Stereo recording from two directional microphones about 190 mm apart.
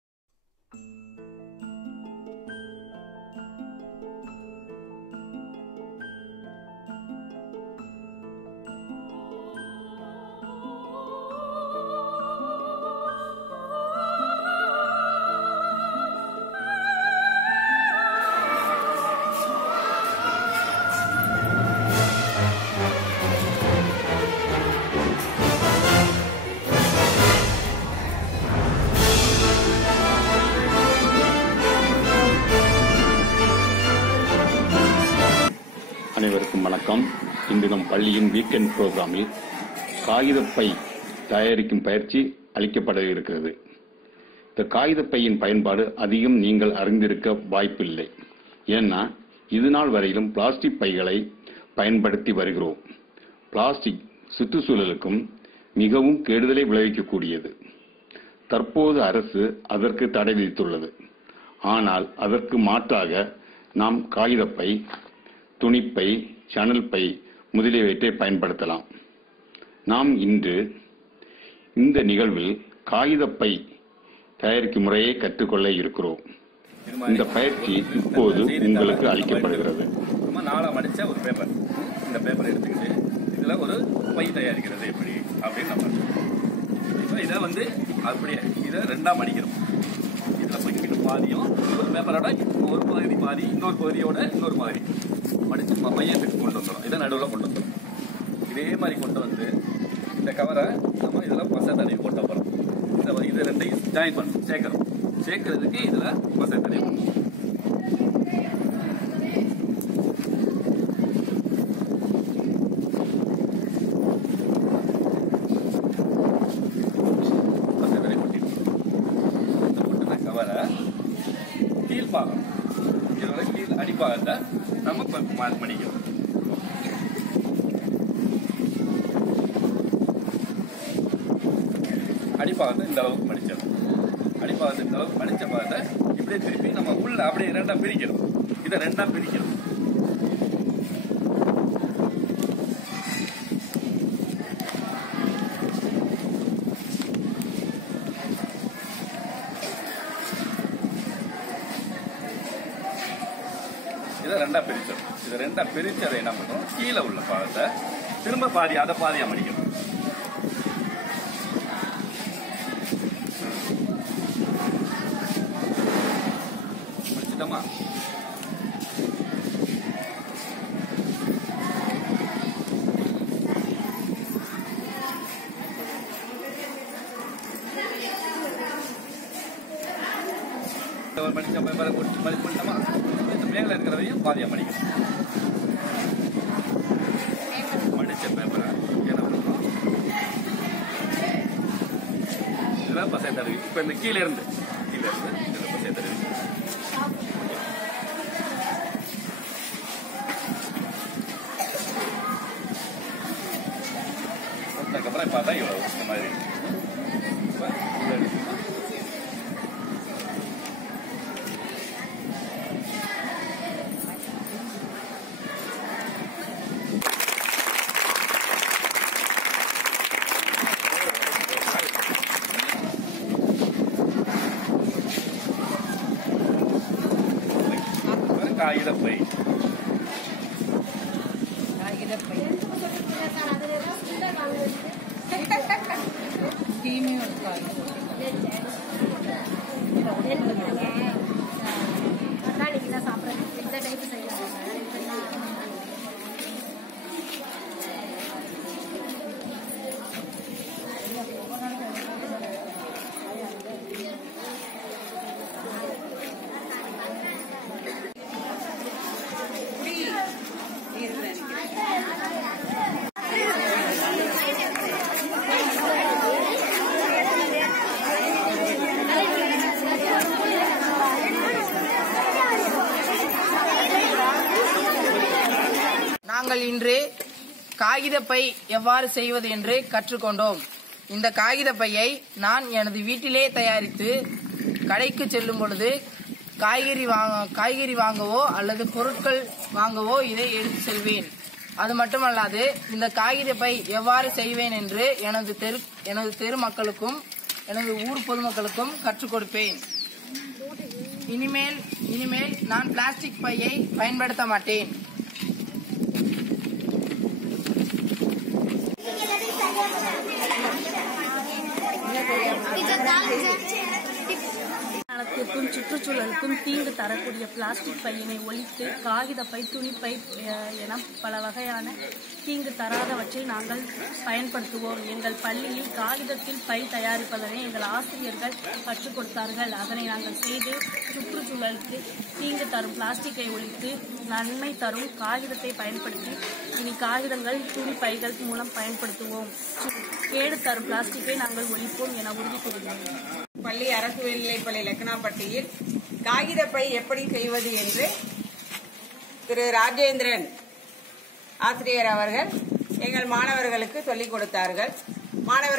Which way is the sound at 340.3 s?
25° right (ahead or behind).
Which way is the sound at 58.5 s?
40° right (ahead or behind).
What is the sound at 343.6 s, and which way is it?
Speech, 5° left (ahead or behind).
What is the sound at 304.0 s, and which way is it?
Speech, 5° right (ahead or behind).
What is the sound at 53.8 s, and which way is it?
A man's voice, 40° right (ahead or behind).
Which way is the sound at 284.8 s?
5° right (ahead or behind).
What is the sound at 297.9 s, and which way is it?
Speech, 15° right (ahead or behind).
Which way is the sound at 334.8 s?
5° right (ahead or behind).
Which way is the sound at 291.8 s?
5° right (ahead or behind).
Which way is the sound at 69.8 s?
35° right (ahead or behind).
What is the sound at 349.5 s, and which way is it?
Speech, centre (ahead or behind).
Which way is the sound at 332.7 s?
25° right (ahead or behind).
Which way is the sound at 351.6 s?
5° left (ahead or behind).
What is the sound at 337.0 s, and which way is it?
Speech, centre (ahead or behind).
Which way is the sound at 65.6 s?
40° right (ahead or behind).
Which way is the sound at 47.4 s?
35° right (ahead or behind).